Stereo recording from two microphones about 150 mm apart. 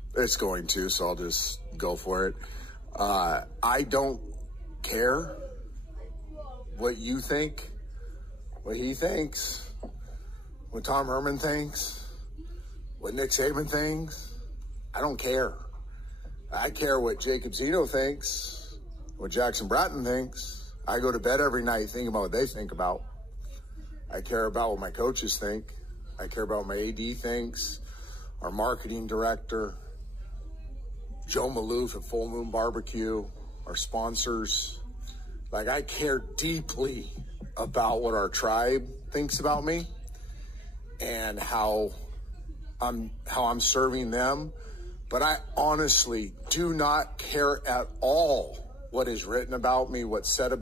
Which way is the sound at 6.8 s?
35° left (ahead or behind).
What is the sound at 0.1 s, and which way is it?
Speech, 35° left (ahead or behind).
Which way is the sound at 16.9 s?
35° left (ahead or behind).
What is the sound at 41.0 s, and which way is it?
Speech, 40° left (ahead or behind).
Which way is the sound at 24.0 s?
30° left (ahead or behind).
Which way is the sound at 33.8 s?
35° left (ahead or behind).